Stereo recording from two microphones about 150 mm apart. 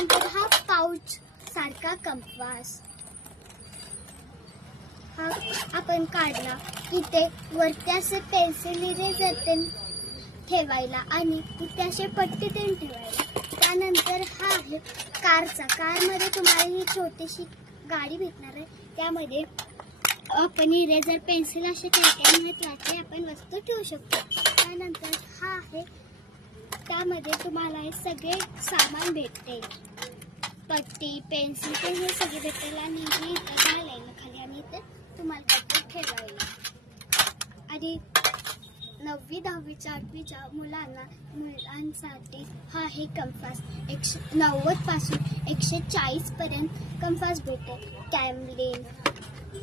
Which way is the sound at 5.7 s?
20° left (ahead or behind).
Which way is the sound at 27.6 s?
55° left (ahead or behind).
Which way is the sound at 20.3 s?
75° left (ahead or behind).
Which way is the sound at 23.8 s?
25° right (ahead or behind).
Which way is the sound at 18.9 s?
35° left (ahead or behind).